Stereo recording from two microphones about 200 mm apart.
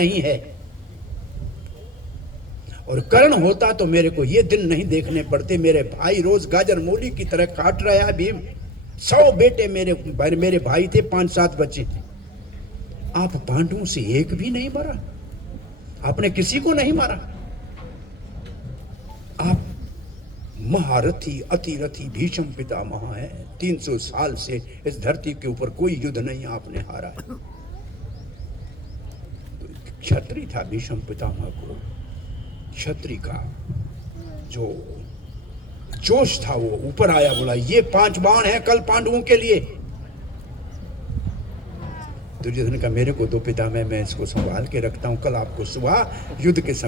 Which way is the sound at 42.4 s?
45° right (ahead or behind).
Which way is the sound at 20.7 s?
45° right (ahead or behind).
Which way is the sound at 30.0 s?
50° right (ahead or behind).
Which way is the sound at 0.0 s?
45° right (ahead or behind).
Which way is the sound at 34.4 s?
45° right (ahead or behind).